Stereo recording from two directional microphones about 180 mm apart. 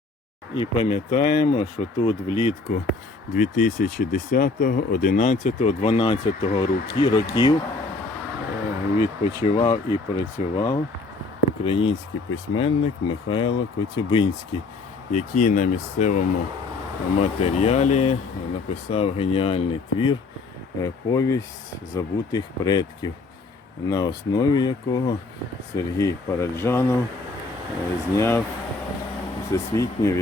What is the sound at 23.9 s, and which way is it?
Speech, 20° left (ahead or behind).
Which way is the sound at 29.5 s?
15° left (ahead or behind).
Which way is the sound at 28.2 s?
15° left (ahead or behind).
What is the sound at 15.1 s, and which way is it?
Speech, 45° left (ahead or behind).